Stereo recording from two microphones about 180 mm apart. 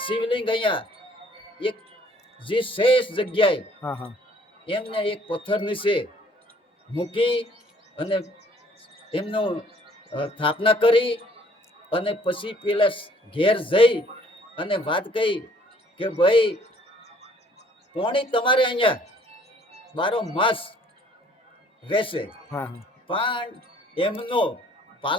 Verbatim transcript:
શિવલિંગ અહીંયા એક જે શેષ જગ્યાએ હા હા એમને એક પથ્થર નીચે મૂકી અને એમનો સ્થાપના કરી અને પછી પેલા ઘેર જઈ અને વાત કહી કે ભાઈ પાણી તમારે અહીંયા બારો માસ રહેશે પણ એમનો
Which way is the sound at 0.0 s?
30° left (ahead or behind).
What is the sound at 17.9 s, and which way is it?
A man's voice, 30° left (ahead or behind).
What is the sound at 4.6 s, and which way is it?
A man's voice, 30° left (ahead or behind).